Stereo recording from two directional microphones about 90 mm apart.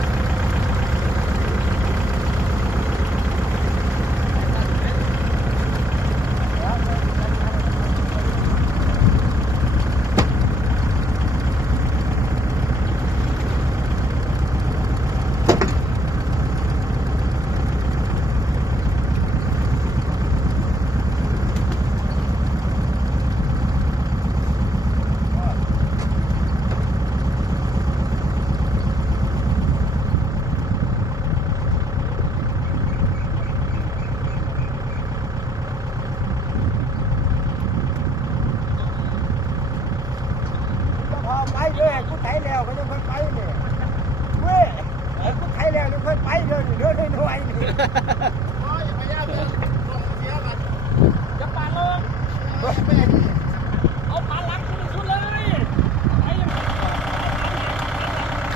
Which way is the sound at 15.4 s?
40° right (ahead or behind).